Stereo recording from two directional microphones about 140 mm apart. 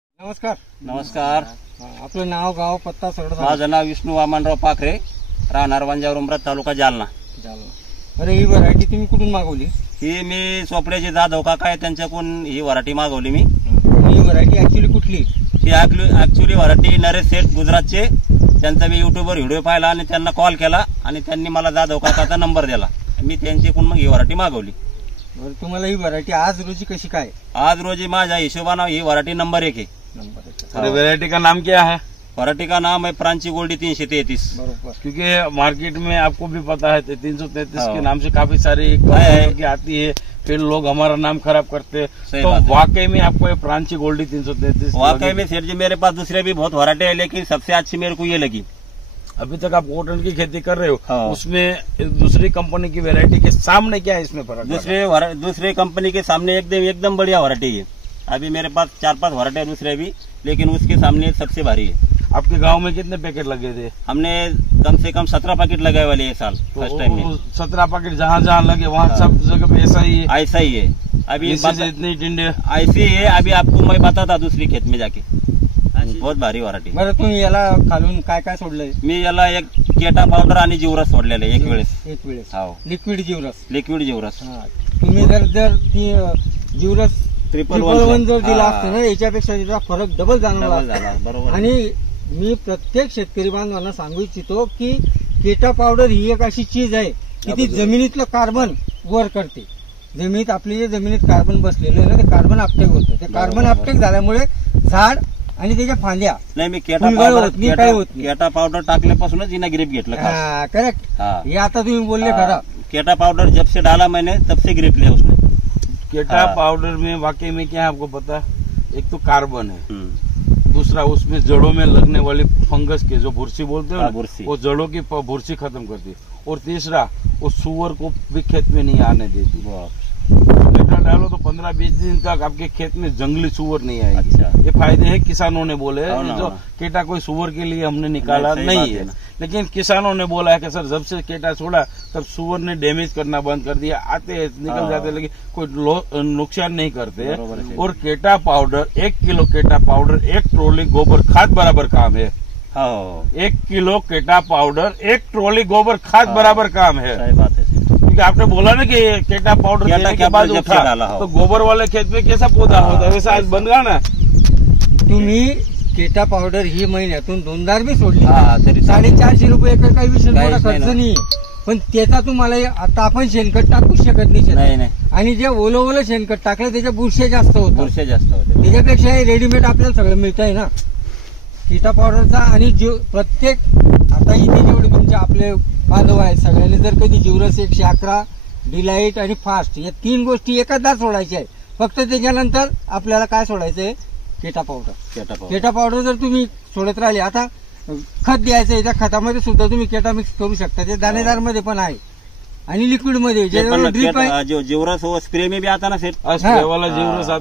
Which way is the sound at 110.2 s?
15° right (ahead or behind).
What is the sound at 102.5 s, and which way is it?
Speech, 5° left (ahead or behind).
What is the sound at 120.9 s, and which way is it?
Speech, 15° left (ahead or behind).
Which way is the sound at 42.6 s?
10° left (ahead or behind).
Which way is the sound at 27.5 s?
Centre (ahead or behind).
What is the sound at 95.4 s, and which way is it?
Speech, 75° left (ahead or behind).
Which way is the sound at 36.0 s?
Centre (ahead or behind).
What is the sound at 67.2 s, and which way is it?
Speech, 15° left (ahead or behind).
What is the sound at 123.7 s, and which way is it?
Speech, 5° left (ahead or behind).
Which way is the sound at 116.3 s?
10° left (ahead or behind).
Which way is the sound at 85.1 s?
15° left (ahead or behind).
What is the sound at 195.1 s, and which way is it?
Speech, centre (ahead or behind).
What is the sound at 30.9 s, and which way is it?
Speech, 10° left (ahead or behind).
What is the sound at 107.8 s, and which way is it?
Speech, 15° right (ahead or behind).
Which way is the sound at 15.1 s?
Centre (ahead or behind).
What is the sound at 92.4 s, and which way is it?
Speech, 90° left.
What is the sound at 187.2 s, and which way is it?
Speech, 10° right (ahead or behind).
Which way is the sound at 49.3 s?
25° left (ahead or behind).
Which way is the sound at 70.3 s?
Centre (ahead or behind).